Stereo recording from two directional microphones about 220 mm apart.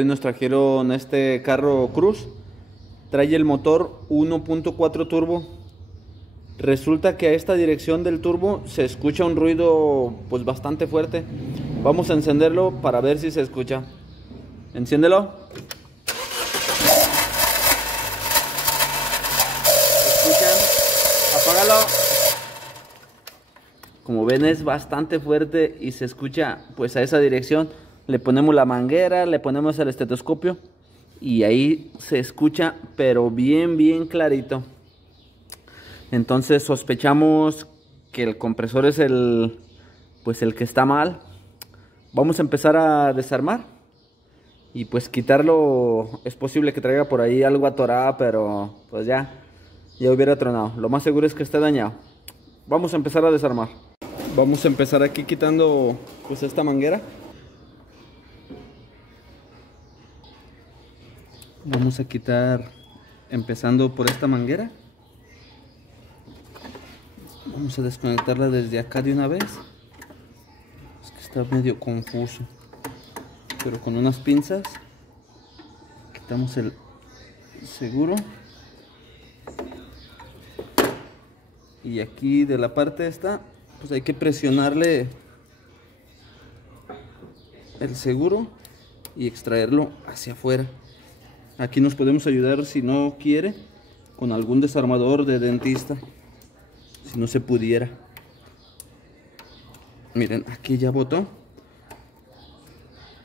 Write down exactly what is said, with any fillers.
Nos trajeron este carro Cruz, trae el motor uno punto cuatro turbo. Resulta que a esta dirección del turbo se escucha un ruido pues bastante fuerte. Vamos a encenderlo para ver si se escucha. Enciéndelo. ¿Escuchan? Apágalo. Como ven, es bastante fuerte y se escucha pues a esa dirección. Le ponemos la manguera, le ponemos el estetoscopio y ahí se escucha pero bien bien clarito. Entonces sospechamos que el compresor es el pues el que está mal. Vamos a empezar a desarmar y pues quitarlo. Es posible que traiga por ahí algo atorado, pero pues ya ya hubiera tronado. Lo más seguro es que esté dañado. Vamos a empezar a desarmar. Vamos a empezar aquí quitando pues esta manguera. Vamos a quitar empezando por esta manguera. Vamos a desconectarla desde acá de una vez. Es que está medio confuso, pero con unas pinzas quitamos el seguro. Y aquí de la parte esta pues hay que presionarle el seguro y extraerlo hacia afuera. Aquí nos podemos ayudar, si no quiere, con algún desarmador de dentista, si no se pudiera. Miren, aquí ya botó.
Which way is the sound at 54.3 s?
50° left (ahead or behind).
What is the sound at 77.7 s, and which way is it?
Speech, 45° left (ahead or behind).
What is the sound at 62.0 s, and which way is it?
Speech, 50° left (ahead or behind).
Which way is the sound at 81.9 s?
55° left (ahead or behind).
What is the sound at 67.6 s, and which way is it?
Speech, 50° left (ahead or behind).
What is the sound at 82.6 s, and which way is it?
Speech, 50° left (ahead or behind).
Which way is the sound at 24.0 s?
5° left (ahead or behind).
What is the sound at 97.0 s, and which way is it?
Speech, 40° left (ahead or behind).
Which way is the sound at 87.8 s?
50° left (ahead or behind).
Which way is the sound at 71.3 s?
50° left (ahead or behind).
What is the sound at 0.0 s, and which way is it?
Speech, centre (ahead or behind).